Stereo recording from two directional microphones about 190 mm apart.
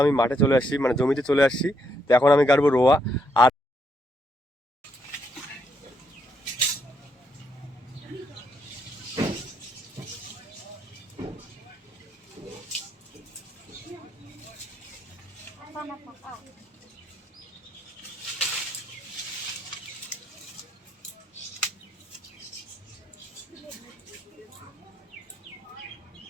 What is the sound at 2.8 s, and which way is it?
Speech, 20° left (ahead or behind).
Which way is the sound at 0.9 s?
5° left (ahead or behind).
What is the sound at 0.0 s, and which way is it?
Speech, 10° left (ahead or behind).